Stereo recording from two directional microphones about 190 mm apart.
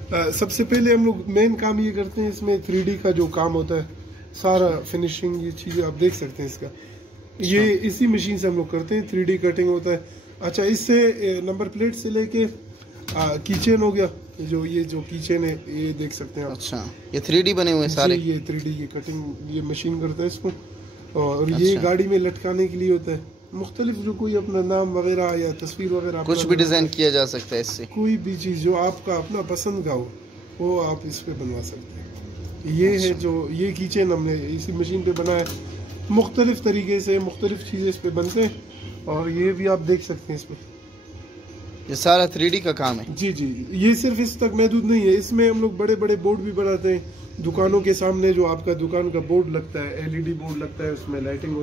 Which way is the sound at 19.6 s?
30° right (ahead or behind).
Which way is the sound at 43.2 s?
30° right (ahead or behind).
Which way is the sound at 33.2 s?
35° right (ahead or behind).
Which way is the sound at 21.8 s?
35° right (ahead or behind).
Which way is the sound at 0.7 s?
45° right (ahead or behind).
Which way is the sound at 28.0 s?
40° right (ahead or behind).